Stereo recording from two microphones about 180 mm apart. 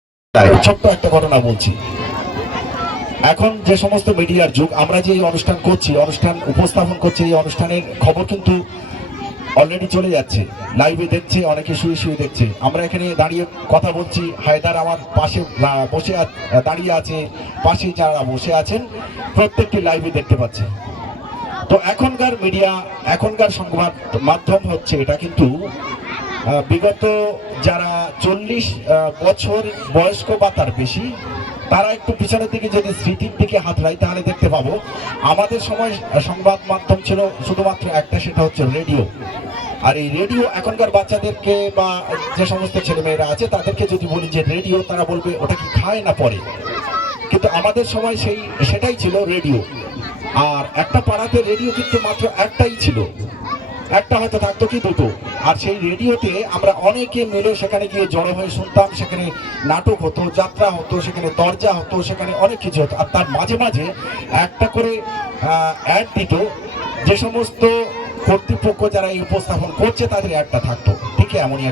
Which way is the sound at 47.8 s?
35° right (ahead or behind).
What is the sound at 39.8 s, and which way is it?
A man's voice, 35° right (ahead or behind).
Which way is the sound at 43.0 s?
35° right (ahead or behind).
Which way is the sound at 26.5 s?
35° right (ahead or behind).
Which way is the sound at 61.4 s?
35° right (ahead or behind).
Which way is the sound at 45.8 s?
35° right (ahead or behind).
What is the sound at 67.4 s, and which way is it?
A man's voice, 35° right (ahead or behind).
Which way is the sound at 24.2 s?
35° right (ahead or behind).